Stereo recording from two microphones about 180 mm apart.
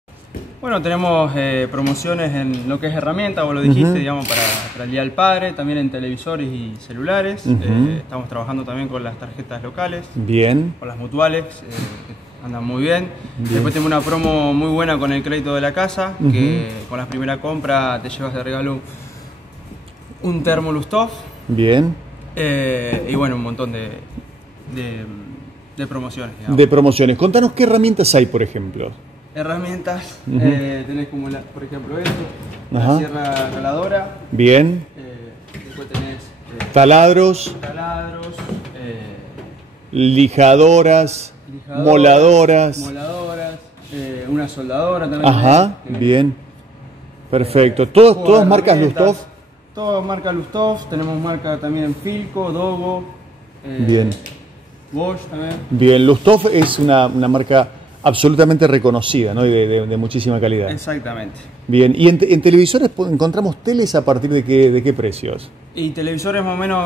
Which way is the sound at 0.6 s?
5° right (ahead or behind).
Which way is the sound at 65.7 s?
20° left (ahead or behind).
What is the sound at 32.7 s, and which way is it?
Speech, 35° right (ahead or behind).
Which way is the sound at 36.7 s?
40° right (ahead or behind).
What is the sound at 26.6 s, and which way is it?
Speech, 30° right (ahead or behind).